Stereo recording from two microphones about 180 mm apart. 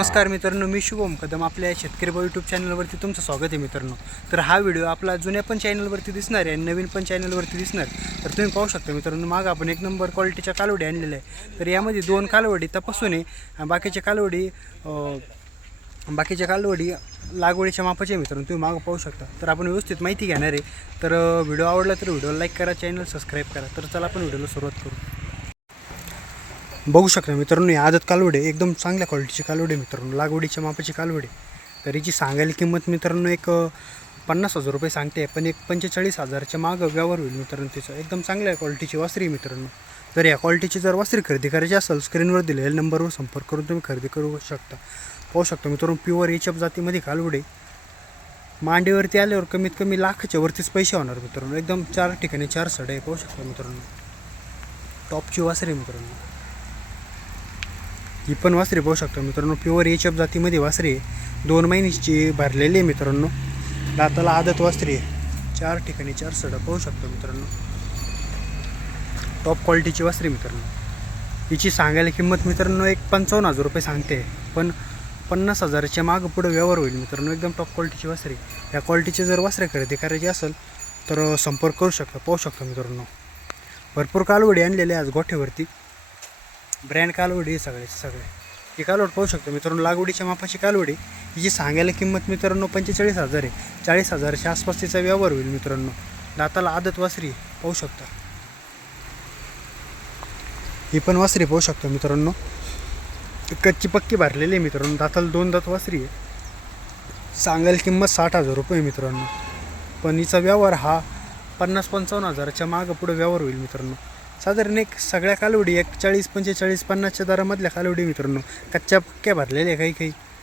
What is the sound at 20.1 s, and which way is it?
Speech, 10° right (ahead or behind).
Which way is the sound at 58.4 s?
5° left (ahead or behind).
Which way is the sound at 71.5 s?
10° left (ahead or behind).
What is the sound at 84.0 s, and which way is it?
Speech, 10° left (ahead or behind).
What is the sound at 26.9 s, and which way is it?
Speech, centre (ahead or behind).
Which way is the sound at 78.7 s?
10° left (ahead or behind).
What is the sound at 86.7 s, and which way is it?
Speech, 10° left (ahead or behind).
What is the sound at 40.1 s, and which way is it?
Speech, 5° left (ahead or behind).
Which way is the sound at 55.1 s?
5° left (ahead or behind).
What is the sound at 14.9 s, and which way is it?
Speech, 25° right (ahead or behind).